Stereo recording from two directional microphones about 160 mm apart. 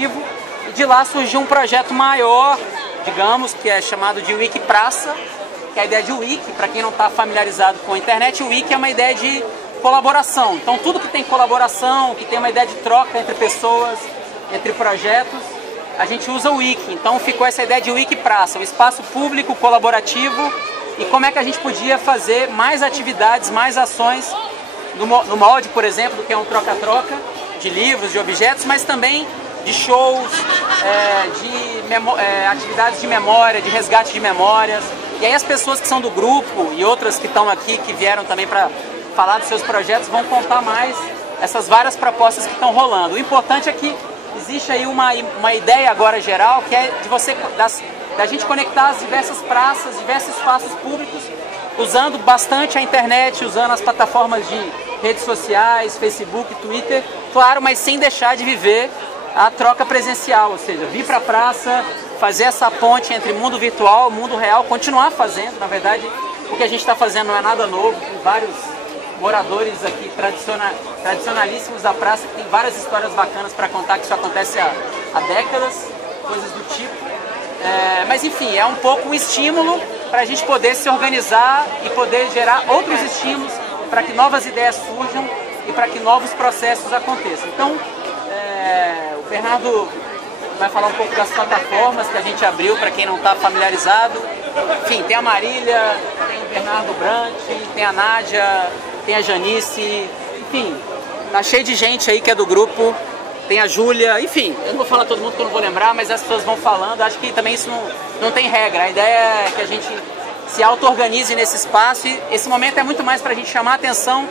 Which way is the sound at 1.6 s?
30° left (ahead or behind).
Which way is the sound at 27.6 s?
25° left (ahead or behind).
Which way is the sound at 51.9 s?
15° left (ahead or behind).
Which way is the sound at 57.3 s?
25° left (ahead or behind).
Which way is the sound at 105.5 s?
15° right (ahead or behind).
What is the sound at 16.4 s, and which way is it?
Speech, 35° left (ahead or behind).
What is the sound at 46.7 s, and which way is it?
A woman's voice, 30° left (ahead or behind).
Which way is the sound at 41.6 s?
15° left (ahead or behind).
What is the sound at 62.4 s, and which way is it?
A woman's voice, 20° left (ahead or behind).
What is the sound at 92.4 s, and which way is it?
A woman's voice, 30° left (ahead or behind).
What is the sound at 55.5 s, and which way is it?
Speech, 15° left (ahead or behind).